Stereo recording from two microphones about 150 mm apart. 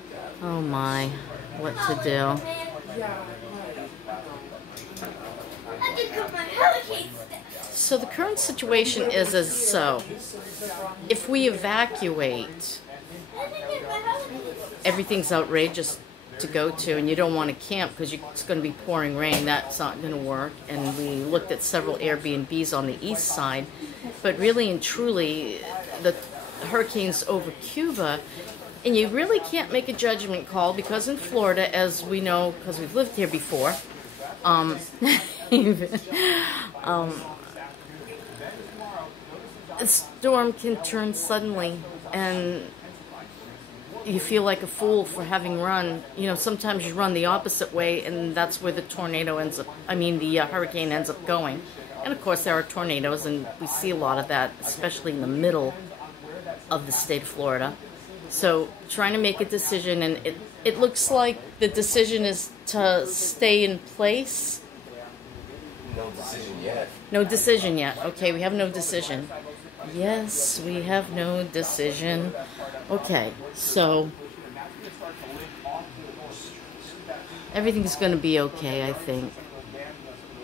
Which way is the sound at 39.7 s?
15° left (ahead or behind).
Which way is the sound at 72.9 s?
15° right (ahead or behind).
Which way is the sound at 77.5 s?
5° right (ahead or behind).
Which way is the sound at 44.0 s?
10° left (ahead or behind).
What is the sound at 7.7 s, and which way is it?
Speech, 5° left (ahead or behind).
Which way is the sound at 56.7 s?
10° left (ahead or behind).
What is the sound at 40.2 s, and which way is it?
A woman's voice, 10° left (ahead or behind).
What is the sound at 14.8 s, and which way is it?
Speech, 5° left (ahead or behind).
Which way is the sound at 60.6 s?
5° left (ahead or behind).